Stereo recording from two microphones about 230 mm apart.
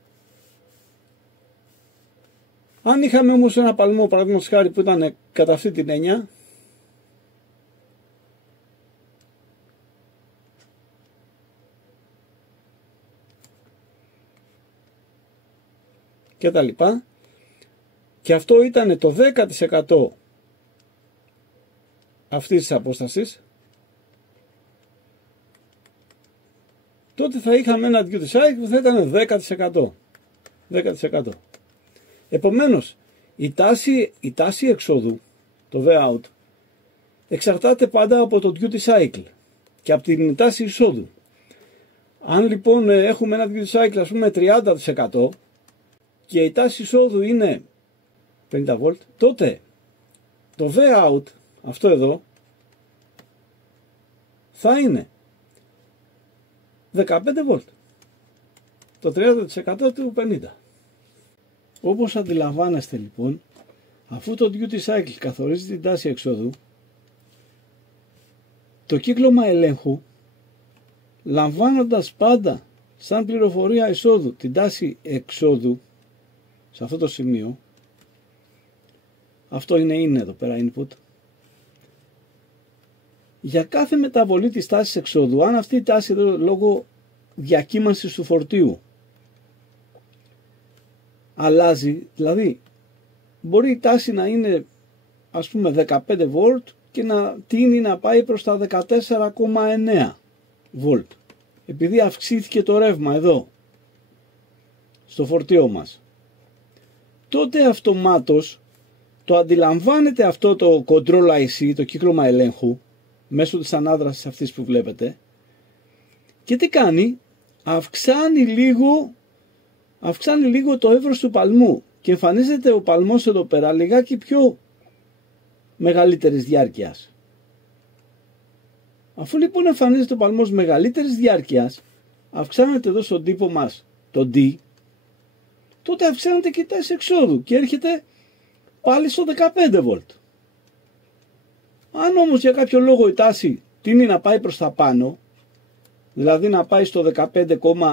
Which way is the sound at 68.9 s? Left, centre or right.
Left.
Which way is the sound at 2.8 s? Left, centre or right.
Left.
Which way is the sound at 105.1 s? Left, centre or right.
Left.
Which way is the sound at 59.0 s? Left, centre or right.
Left.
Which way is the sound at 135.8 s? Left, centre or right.
Left.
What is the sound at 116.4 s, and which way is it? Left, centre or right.
A man's voice, left.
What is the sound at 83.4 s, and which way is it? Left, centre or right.
Speech, left.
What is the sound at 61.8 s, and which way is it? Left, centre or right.
Speech, left.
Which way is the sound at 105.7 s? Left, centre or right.
Left.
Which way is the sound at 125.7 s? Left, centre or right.
Left.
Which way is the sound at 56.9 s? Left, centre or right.
Left.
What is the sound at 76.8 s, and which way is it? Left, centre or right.
Speech, left.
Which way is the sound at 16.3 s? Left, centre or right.
Left.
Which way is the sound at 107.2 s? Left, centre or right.
Left.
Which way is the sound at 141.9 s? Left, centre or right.
Left.